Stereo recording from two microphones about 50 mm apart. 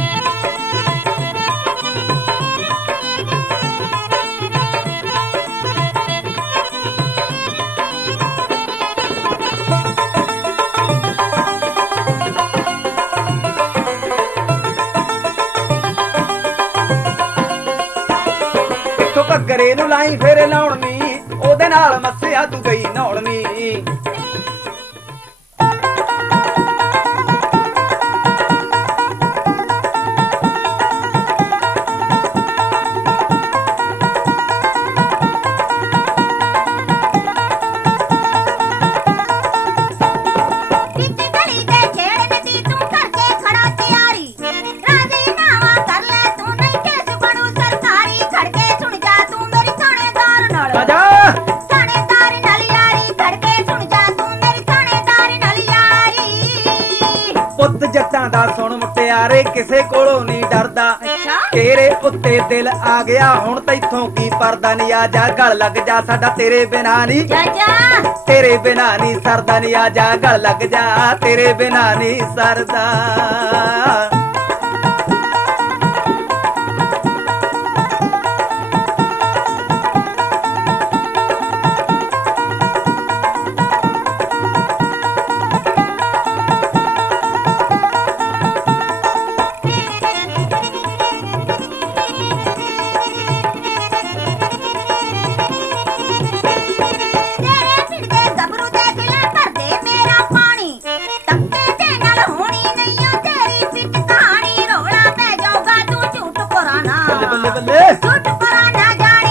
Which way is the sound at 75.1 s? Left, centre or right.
Right.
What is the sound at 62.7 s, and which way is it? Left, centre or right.
Music, right.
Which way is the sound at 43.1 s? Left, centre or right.
Right.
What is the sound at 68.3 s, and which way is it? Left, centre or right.
Music, right.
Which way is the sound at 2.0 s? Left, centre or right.
Right.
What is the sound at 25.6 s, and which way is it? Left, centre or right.
Music, right.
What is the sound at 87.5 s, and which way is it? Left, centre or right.
Music, right.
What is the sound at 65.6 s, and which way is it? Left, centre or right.
Music, right.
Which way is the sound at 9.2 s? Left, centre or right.
Right.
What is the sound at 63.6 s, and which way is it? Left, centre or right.
Music, right.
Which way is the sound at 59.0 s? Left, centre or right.
Right.